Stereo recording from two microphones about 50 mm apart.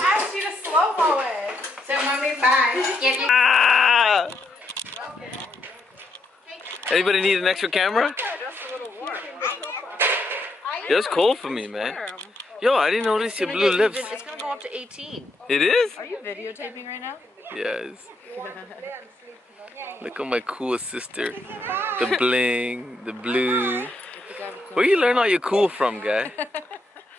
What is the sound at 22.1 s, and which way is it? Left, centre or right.
Speech, right.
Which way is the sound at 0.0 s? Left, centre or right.
Centre.